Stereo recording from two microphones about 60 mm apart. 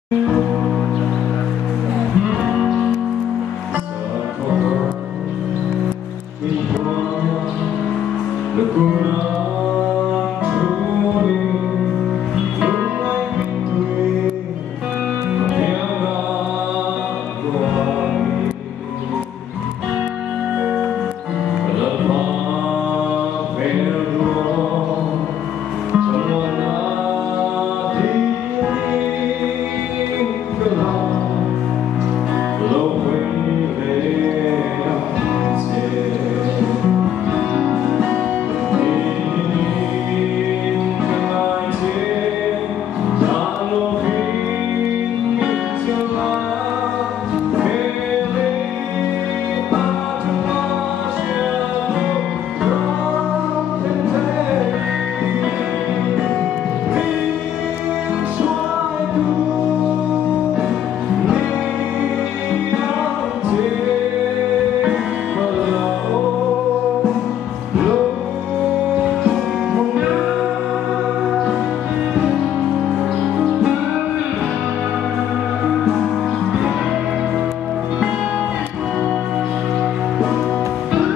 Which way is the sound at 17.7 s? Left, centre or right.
Centre.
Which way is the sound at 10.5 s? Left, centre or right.
Centre.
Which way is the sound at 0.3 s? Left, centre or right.
Centre.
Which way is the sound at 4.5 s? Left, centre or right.
Centre.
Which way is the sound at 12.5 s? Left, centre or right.
Centre.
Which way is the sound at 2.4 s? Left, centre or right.
Centre.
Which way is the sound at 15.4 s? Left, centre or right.
Centre.